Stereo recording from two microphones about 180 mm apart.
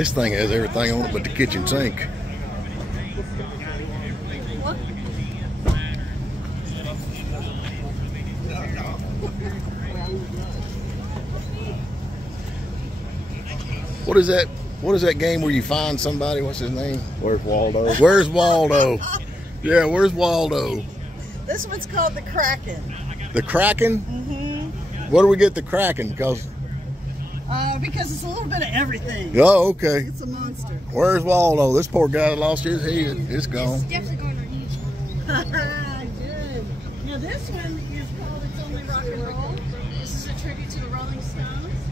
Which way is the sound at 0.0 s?
5° right (ahead or behind).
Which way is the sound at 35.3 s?
65° right (ahead or behind).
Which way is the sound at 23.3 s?
10° right (ahead or behind).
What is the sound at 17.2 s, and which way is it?
Speech, 50° left (ahead or behind).